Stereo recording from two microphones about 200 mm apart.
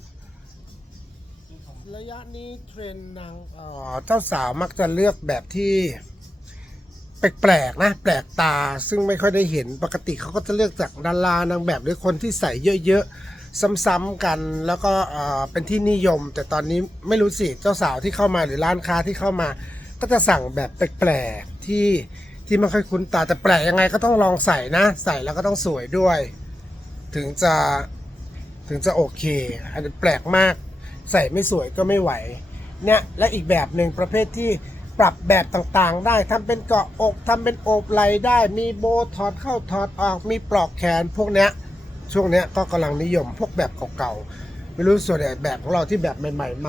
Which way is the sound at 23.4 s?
Centre (ahead or behind).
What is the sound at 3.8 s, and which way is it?
Speech, 5° left (ahead or behind).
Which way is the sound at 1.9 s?
25° left (ahead or behind).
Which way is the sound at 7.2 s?
Centre (ahead or behind).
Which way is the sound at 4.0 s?
5° right (ahead or behind).